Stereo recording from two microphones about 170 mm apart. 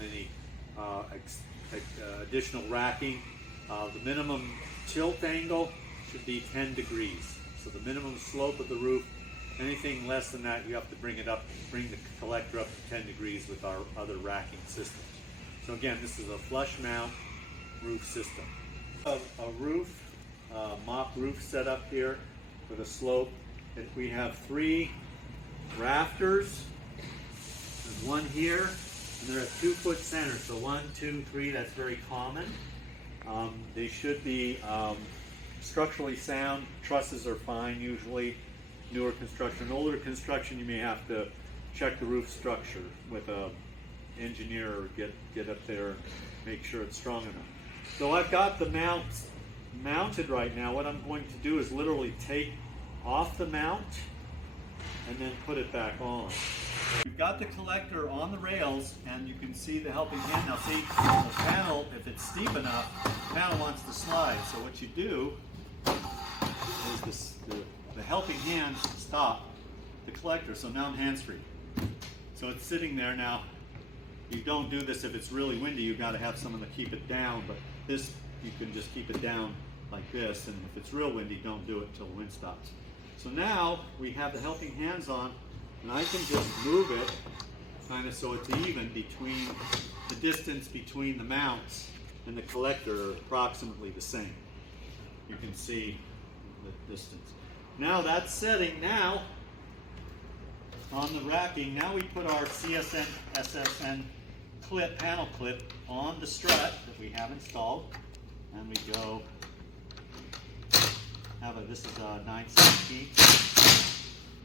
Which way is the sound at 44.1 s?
Centre (ahead or behind).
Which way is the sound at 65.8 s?
20° right (ahead or behind).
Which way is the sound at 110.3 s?
20° right (ahead or behind).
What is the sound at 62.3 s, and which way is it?
Speech, 20° right (ahead or behind).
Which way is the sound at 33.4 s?
20° right (ahead or behind).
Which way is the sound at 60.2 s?
20° right (ahead or behind).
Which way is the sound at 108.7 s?
15° right (ahead or behind).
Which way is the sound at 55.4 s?
Centre (ahead or behind).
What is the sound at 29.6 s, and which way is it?
Speech, centre (ahead or behind).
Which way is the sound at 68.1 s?
20° right (ahead or behind).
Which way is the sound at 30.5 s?
20° right (ahead or behind).